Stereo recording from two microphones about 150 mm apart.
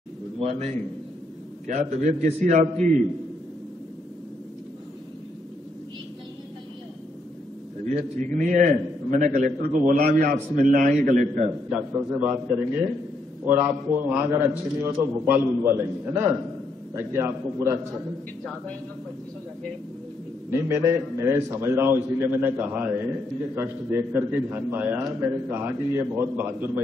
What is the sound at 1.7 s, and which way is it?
A man's voice, 55° right (ahead or behind).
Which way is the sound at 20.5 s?
20° right (ahead or behind).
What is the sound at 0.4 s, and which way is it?
A man's voice, 45° right (ahead or behind).